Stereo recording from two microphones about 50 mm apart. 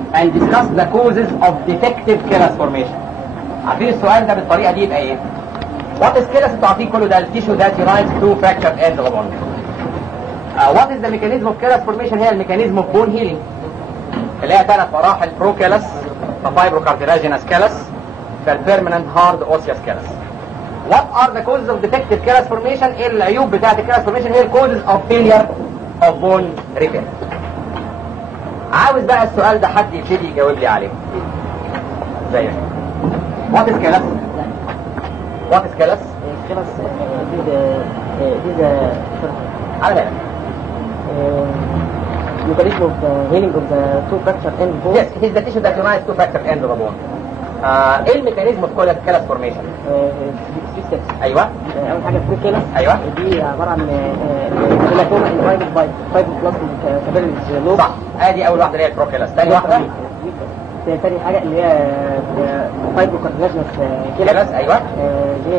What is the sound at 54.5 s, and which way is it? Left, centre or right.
Speech, right.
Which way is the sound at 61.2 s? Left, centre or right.
Right.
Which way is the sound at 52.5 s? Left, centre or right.
Right.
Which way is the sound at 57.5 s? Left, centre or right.
Right.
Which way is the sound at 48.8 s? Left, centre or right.
Right.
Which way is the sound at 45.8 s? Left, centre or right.
Right.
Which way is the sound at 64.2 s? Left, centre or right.
Right.